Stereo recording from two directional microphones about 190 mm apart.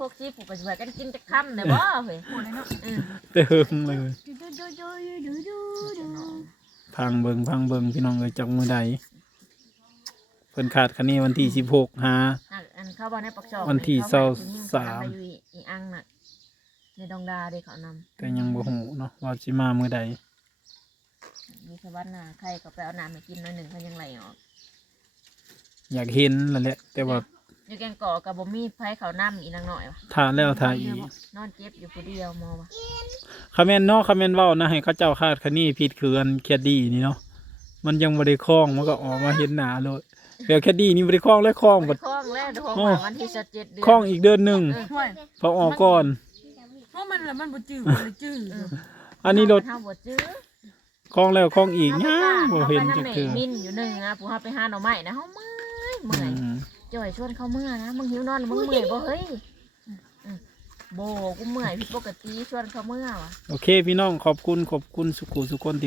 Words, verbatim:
พวกที่ผูกกระสวยกันกินจะค่ำเลยบ่เฮ้ยเติมเลยพังเบิงพังเบิงพี่น้องเลยจักมือใดเพิ่นขาดคันนี้วันที่สิบหกฮะวันที่เศร้าสามอีอังน่ะในดงดาเด็กเขานำแต่ยังบ่หูเนาะว่าสิมามือใดมีชาวบ้านน่ะใครก็ไปเอาน้ำมากินหน่อยหนึ่งเขายังไหลออกอยากเห็นแล้วแหละแต่ว่าอยู่แกงเกาะกับบ่มีไผเขาน้ำอีนางหน่อยวะทานแล้วทานอีนอนเจ็บอยู่ผู้เดียวมอวะคอมเมนต์เนาะคอมเมนต์เว้านะให้เขาเจ้าคาดคันนี้ผิดคืออันแคดดี้นี่เนาะมันยังบ่ได้คล้องมันก็ออกมาเห็นหน้าเลยเดี๋ยวแคดดี้นี่บ่ได้คล้องแล้วคล้องบ่คล้องแล้วคล้องวันที่สิบเจ็ดเดือนคล้องอีกเดือนนึงพอออกก่อนเพราะมันแล้วมันบ่จื้อบ่ได้จื้ออันนี้รถเฮาบ่จื้อคล้องแล้วคล้องอีกย่างบ่เห็นจักเทื่อมินอยู่นึงนะผู้เฮาไปหาหน่อไม้นะเฮาเมื่อยเมื่อยจ่อยชวนเขาเมื่อนะมึงหิวนอนมึงเมื่อยบ่เฮ้ยโบกูเมื่อยผิดปกติชวนเขาเมื่อวะโอเคพี่น้องขอบคุณขอบคุณสุขุสุคน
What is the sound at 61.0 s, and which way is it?
Speech, 10° right (ahead or behind).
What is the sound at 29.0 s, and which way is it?
Speech, 15° right (ahead or behind).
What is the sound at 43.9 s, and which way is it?
Speech, 5° left (ahead or behind).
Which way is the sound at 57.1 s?
10° right (ahead or behind).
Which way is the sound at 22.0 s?
10° right (ahead or behind).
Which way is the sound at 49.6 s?
10° right (ahead or behind).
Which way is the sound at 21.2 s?
55° right (ahead or behind).